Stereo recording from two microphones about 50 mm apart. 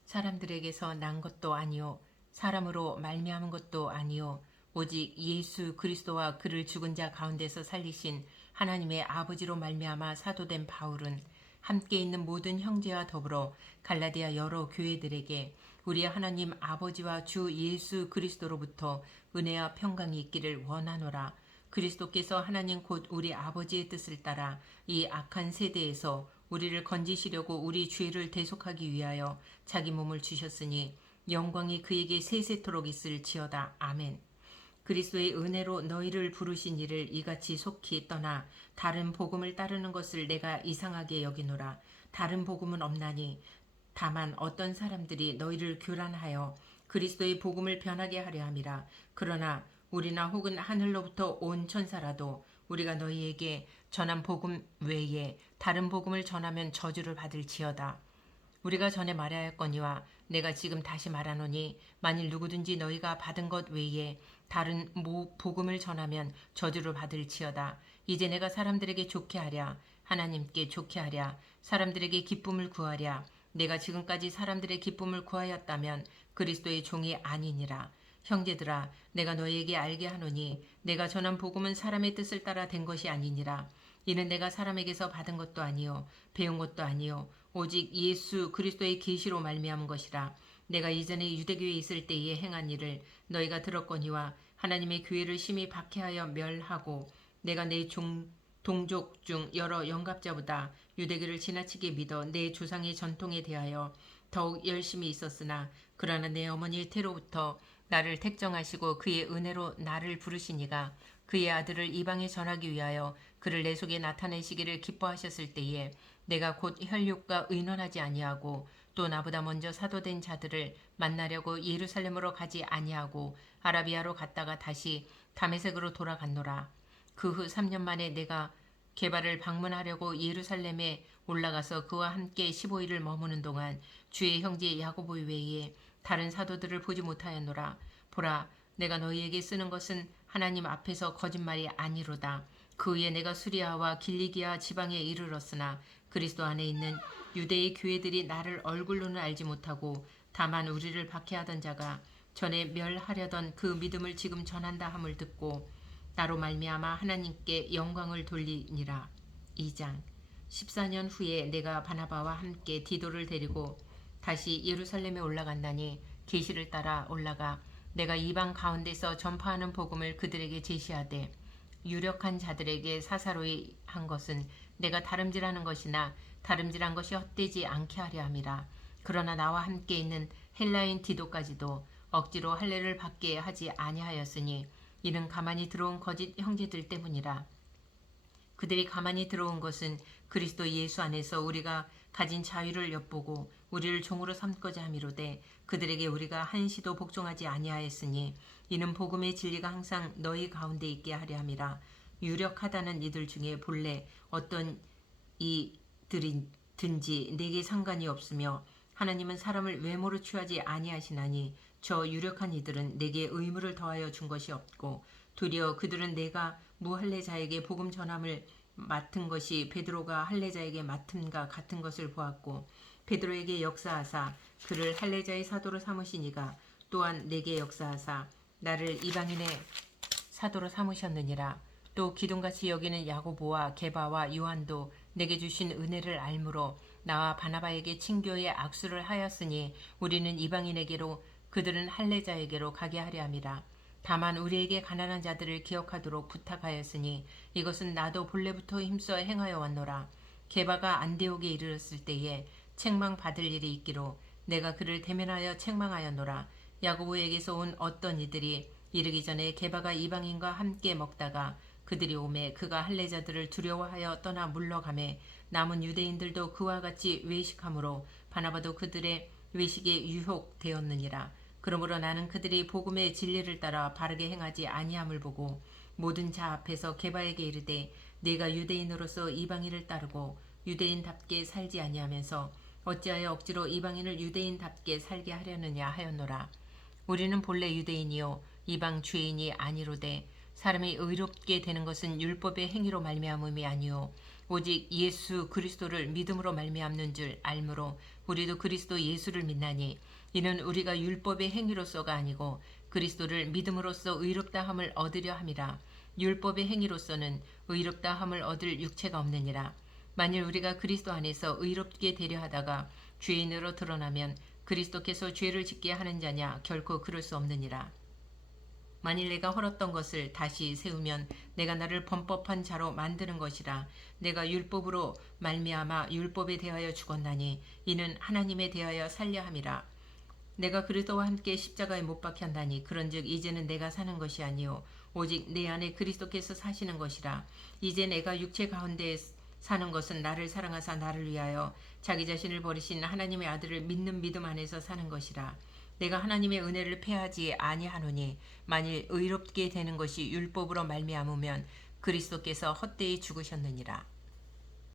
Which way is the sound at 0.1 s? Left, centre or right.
Right.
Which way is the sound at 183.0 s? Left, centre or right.
Centre.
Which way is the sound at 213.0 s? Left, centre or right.
Centre.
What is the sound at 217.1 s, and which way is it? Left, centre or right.
A woman's voice, centre.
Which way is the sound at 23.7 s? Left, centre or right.
Right.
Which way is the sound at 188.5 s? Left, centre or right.
Centre.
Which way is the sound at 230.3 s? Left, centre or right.
Right.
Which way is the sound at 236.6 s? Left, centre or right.
Right.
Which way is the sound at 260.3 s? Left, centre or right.
Right.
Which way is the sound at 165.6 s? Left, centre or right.
Centre.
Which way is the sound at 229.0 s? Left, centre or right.
Centre.